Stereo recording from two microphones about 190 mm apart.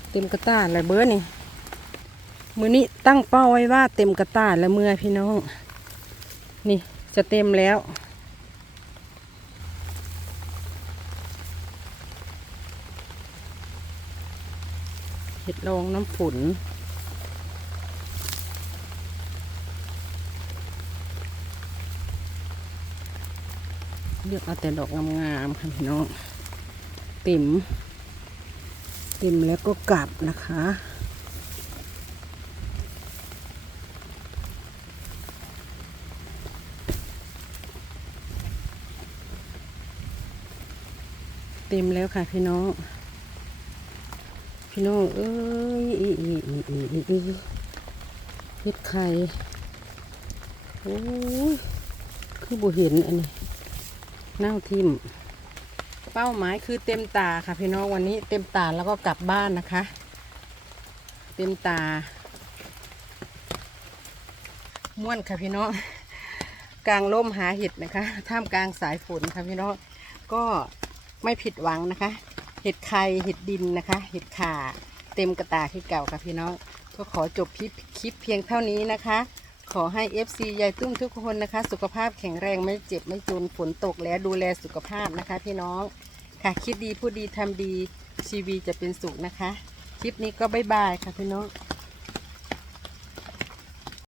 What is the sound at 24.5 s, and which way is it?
Speech, 5° right (ahead or behind).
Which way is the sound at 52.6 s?
20° left (ahead or behind).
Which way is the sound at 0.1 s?
25° left (ahead or behind).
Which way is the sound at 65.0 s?
Centre (ahead or behind).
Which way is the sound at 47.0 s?
15° left (ahead or behind).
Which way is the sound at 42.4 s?
15° left (ahead or behind).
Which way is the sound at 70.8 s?
15° right (ahead or behind).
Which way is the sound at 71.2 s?
5° left (ahead or behind).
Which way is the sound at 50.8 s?
30° left (ahead or behind).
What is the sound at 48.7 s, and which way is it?
Speech, 20° left (ahead or behind).